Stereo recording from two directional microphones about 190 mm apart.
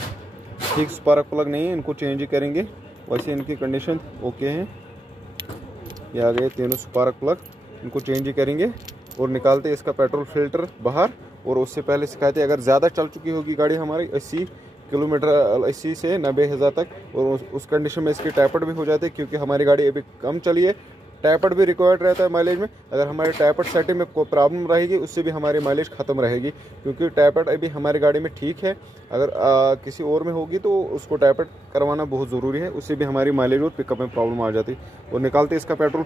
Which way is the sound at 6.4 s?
15° right (ahead or behind).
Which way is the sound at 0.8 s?
10° right (ahead or behind).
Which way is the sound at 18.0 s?
15° right (ahead or behind).